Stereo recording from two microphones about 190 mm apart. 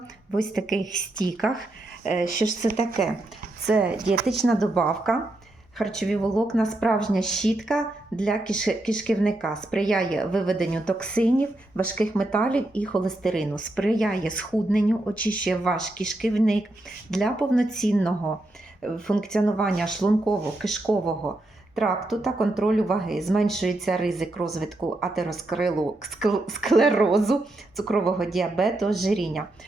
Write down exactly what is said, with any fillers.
в ось таких стіках. Що ж це таке? Це дієтична добавка, харчові волокна, справжня щітка для кишківника. Сприяє виведенню токсинів, важких металів і холестерину. Сприяє схудненню, очищує ваш кишківник для повноцінного функціонування шлунково-кишкового тракту та контролю ваги. Зменшується ризик розвитку атеросклерозу, цукрового діабету, ожиріння.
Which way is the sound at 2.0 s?
40° left (ahead or behind).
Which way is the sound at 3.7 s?
5° right (ahead or behind).